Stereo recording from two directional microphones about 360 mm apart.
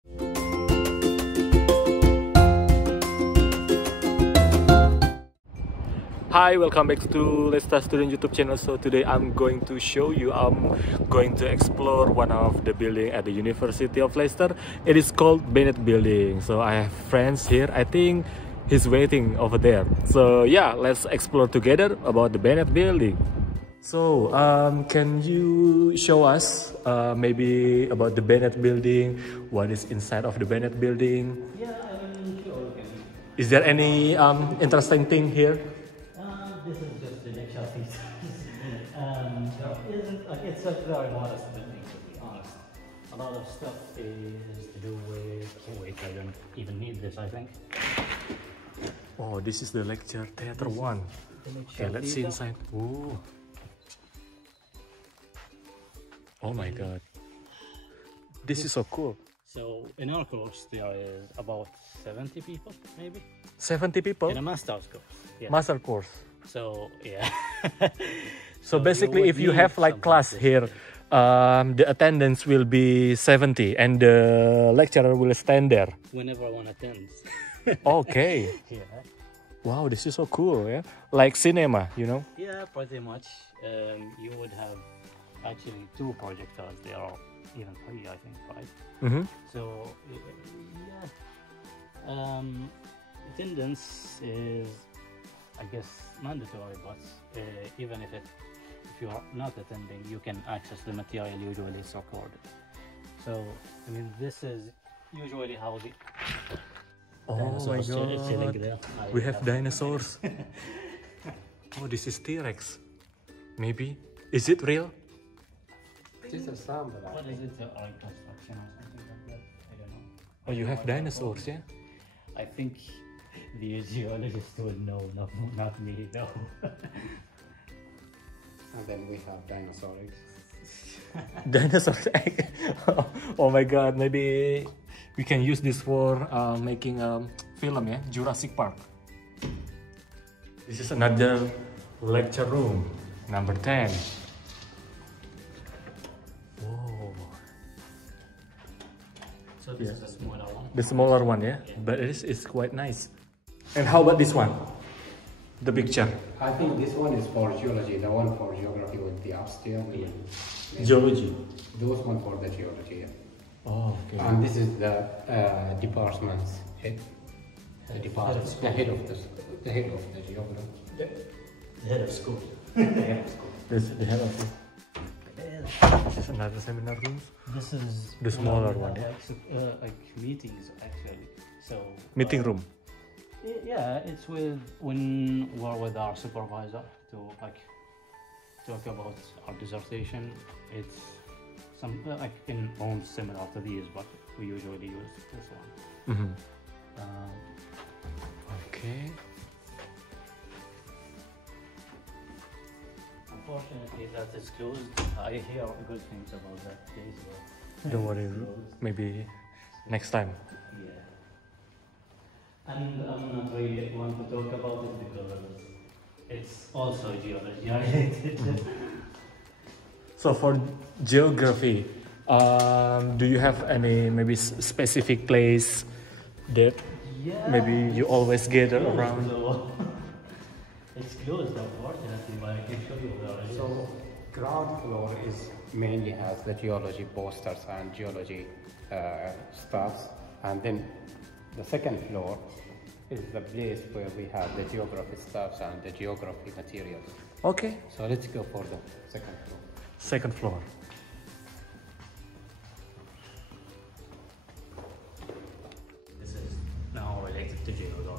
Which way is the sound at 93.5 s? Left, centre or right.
Left.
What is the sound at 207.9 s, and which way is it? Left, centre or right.
Speech, centre.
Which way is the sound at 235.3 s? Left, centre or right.
Centre.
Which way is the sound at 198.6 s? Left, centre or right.
Centre.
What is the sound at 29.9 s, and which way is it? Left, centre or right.
A man's voice, centre.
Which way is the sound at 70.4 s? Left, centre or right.
Centre.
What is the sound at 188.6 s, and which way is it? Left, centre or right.
Speech, centre.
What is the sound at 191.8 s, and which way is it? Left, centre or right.
Speech, centre.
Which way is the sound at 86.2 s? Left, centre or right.
Centre.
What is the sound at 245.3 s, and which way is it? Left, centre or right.
A man's voice, centre.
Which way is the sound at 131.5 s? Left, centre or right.
Centre.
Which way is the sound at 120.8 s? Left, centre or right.
Centre.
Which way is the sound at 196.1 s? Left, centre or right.
Centre.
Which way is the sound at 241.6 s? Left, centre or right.
Centre.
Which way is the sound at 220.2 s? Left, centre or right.
Centre.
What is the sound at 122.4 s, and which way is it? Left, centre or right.
Speech, left.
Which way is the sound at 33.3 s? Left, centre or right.
Centre.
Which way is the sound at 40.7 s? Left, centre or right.
Centre.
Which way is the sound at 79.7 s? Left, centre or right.
Centre.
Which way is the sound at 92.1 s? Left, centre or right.
Centre.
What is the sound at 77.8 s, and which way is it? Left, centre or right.
Speech, centre.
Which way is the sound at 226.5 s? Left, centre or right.
Centre.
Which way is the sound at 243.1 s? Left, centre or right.
Centre.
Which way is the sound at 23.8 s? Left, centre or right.
Centre.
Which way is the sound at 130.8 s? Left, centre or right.
Centre.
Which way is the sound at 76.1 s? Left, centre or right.
Centre.